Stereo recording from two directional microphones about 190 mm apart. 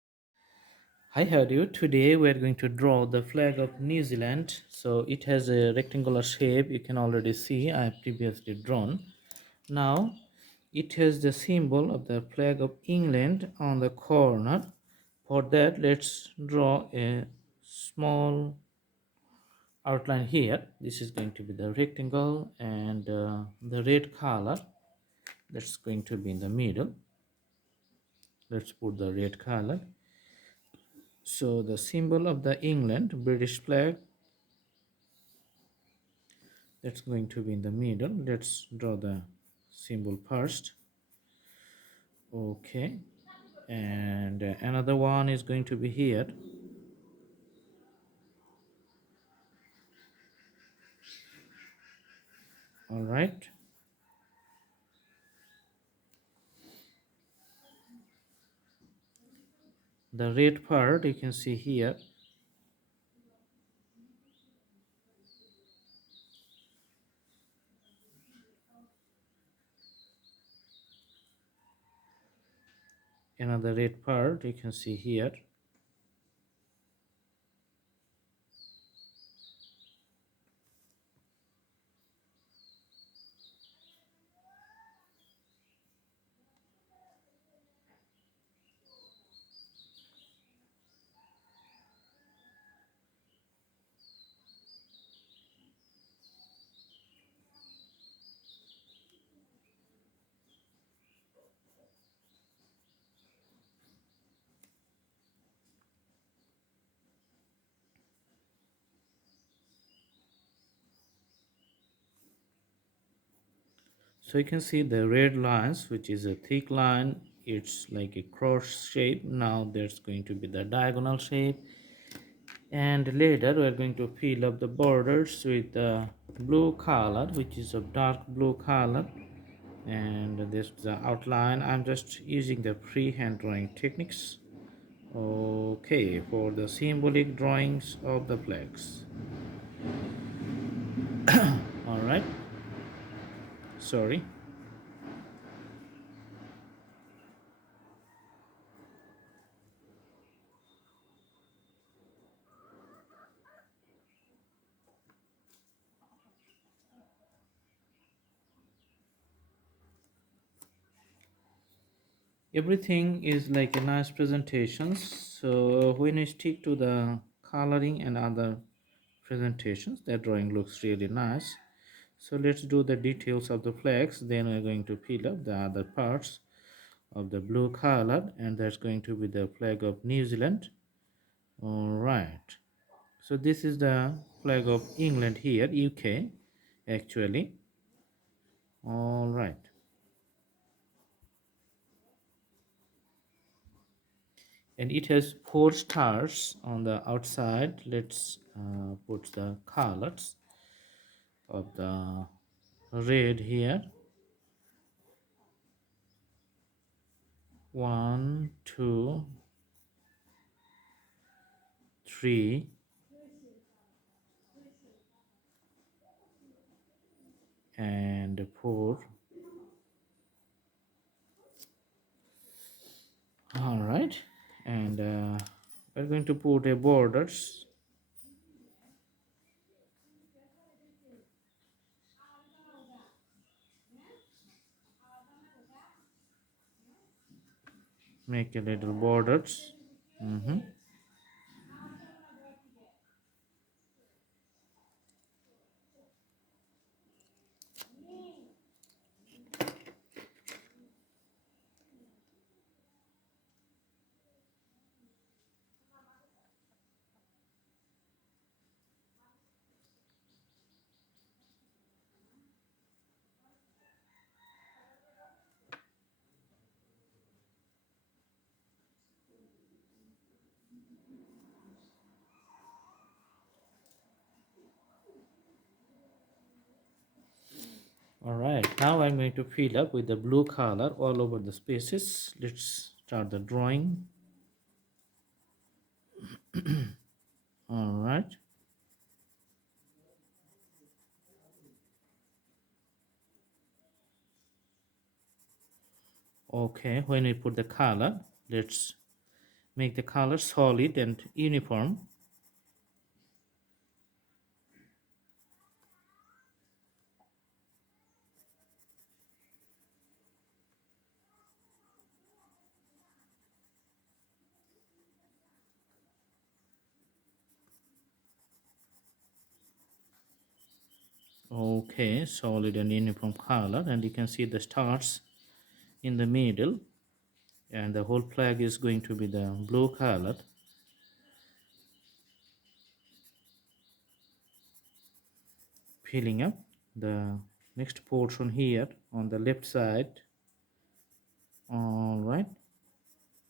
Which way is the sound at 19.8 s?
25° right (ahead or behind).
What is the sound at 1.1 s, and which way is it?
Speech, 30° right (ahead or behind).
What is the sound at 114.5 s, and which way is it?
Speech, 50° right (ahead or behind).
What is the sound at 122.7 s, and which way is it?
Speech, 10° right (ahead or behind).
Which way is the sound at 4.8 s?
30° right (ahead or behind).